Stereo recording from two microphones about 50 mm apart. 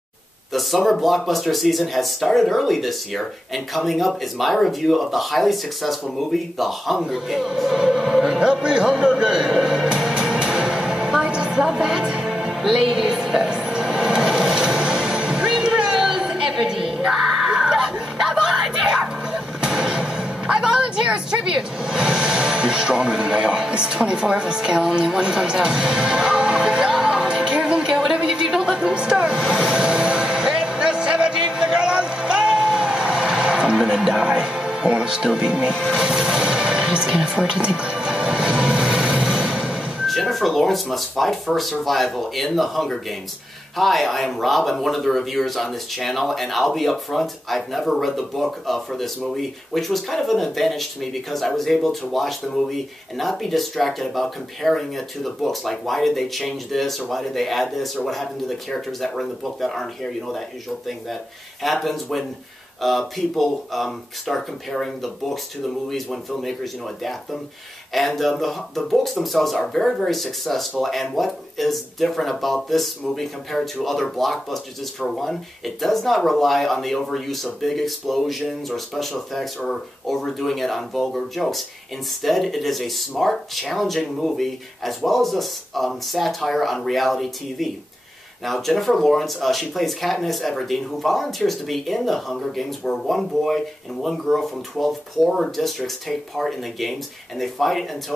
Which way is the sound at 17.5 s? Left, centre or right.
Centre.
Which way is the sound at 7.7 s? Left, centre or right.
Centre.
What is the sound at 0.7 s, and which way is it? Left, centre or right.
Speech, centre.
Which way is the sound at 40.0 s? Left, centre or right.
Centre.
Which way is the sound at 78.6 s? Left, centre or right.
Centre.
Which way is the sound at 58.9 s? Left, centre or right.
Centre.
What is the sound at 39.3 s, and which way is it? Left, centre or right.
Music, centre.